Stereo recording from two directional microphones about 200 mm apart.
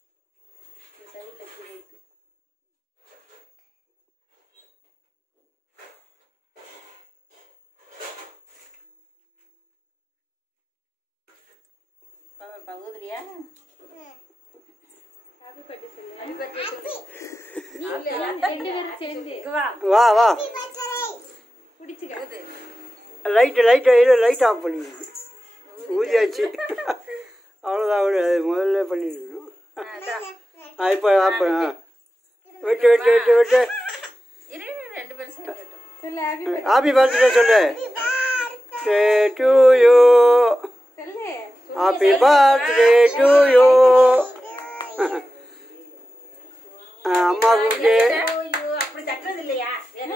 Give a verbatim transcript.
இந்த சைடுல இப்படி வைத்து பகுதியா ஹாப்பி பர்த்டே சொல்லு. ஹாப்பி பர்த்டே சொல்லு. நீ இல்ல ரெண்டு பேரும் சேர்ந்து வா வா வா பிடிச்சுக்க. லைட் லைட் லைட் ஆஃப் பண்ணி ஊதியாச்சு. அவ்வளோதான். முதல்ல பண்ணிடணும். ஆ இப்போ ஆப் வெட்டு வெட்டு வெட்டு வெட்டு ரெண்டு பேரும் சேர்ந்து ஹாப்பி பர்த்டே சொல்லு. To you Happy birthday to you. அம்மா கூப்பிட்டு அப்படி தட்டுறது இல்லையா?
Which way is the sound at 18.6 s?
25° left (ahead or behind).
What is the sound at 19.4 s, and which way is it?
Speech, 5° right (ahead or behind).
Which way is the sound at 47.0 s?
Centre (ahead or behind).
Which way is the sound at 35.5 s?
5° right (ahead or behind).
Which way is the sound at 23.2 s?
Centre (ahead or behind).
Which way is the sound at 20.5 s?
15° left (ahead or behind).